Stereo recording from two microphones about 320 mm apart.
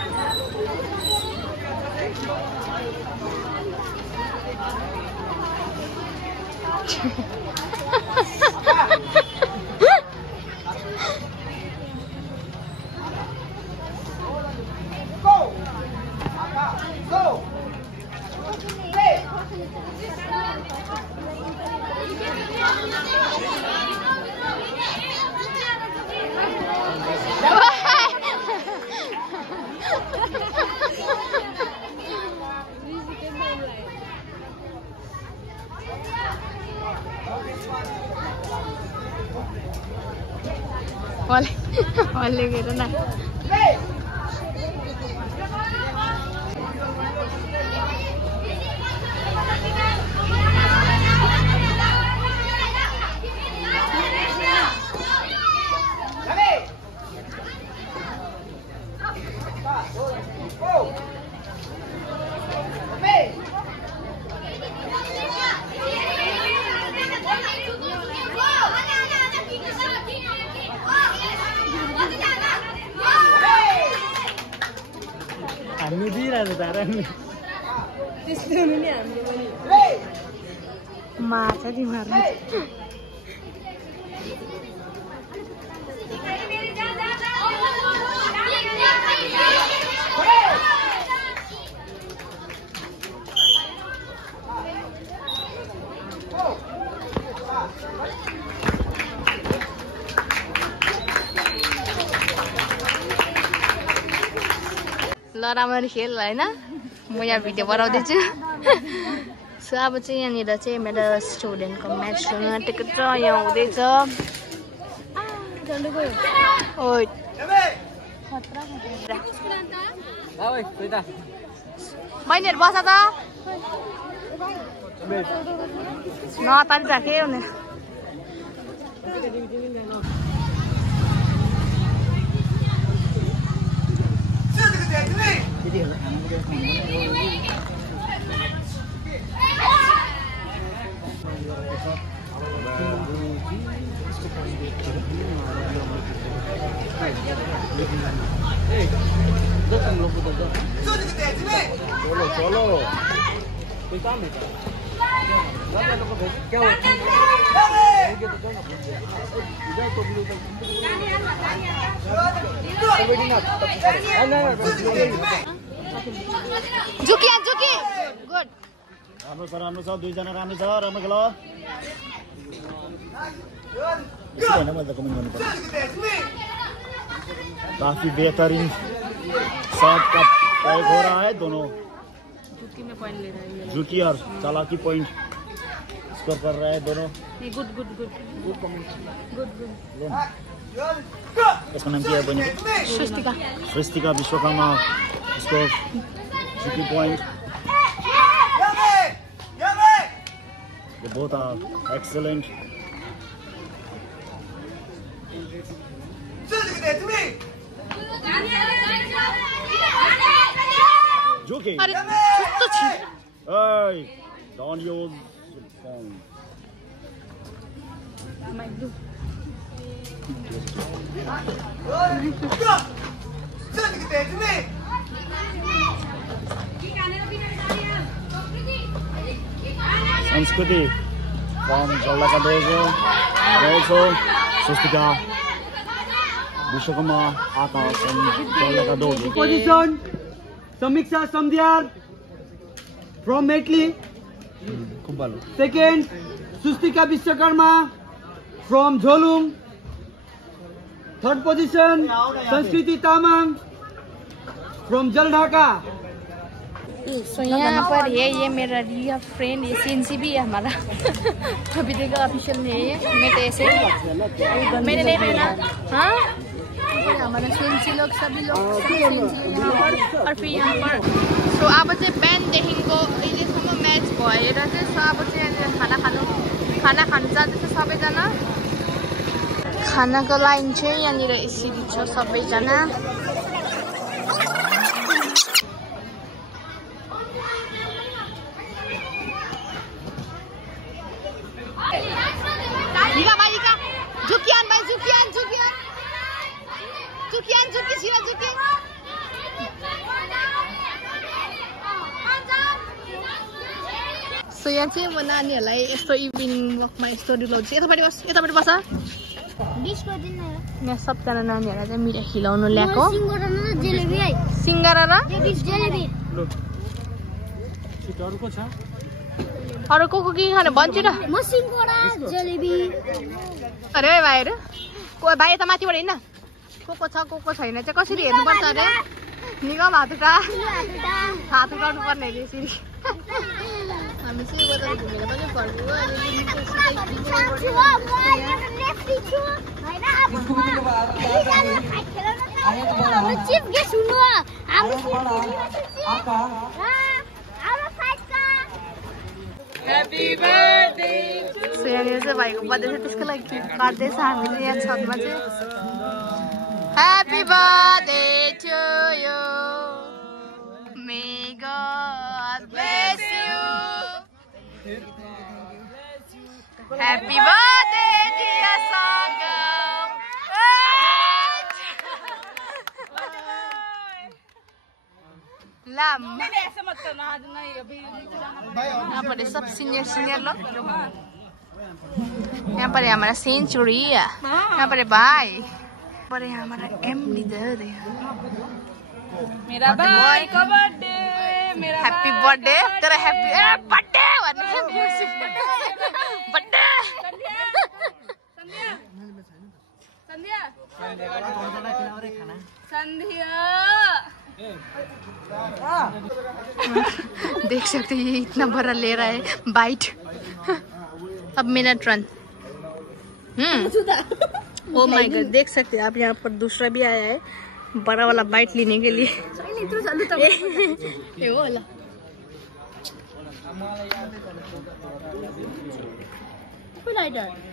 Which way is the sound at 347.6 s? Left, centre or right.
Centre.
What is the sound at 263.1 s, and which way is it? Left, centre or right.
Speech, left.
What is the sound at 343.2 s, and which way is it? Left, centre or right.
A child's voice, centre.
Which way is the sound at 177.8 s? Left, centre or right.
Centre.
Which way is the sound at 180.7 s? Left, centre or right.
Centre.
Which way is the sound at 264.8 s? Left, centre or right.
Centre.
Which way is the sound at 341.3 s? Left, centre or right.
Right.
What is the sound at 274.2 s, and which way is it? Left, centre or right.
Speech, centre.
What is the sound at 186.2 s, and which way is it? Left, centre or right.
A man's voice, centre.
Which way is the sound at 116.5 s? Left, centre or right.
Centre.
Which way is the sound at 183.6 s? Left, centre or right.
Centre.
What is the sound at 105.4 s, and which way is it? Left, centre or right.
A woman's voice, centre.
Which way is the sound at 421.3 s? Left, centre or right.
Left.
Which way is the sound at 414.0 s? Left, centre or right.
Left.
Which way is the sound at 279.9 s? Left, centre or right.
Centre.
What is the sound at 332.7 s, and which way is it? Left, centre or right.
Baby cry, centre.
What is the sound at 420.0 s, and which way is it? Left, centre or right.
A woman's voice, centre.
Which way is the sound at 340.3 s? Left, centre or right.
Centre.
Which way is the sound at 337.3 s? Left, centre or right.
Centre.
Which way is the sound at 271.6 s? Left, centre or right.
Centre.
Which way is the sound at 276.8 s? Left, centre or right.
Centre.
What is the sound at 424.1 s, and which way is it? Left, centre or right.
Speech, centre.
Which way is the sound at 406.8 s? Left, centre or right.
Centre.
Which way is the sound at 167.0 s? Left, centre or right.
Right.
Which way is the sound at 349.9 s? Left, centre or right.
Right.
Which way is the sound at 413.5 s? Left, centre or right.
Centre.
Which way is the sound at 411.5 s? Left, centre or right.
Centre.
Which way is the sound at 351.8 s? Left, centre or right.
Centre.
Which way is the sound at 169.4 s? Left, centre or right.
Centre.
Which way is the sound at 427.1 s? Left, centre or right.
Centre.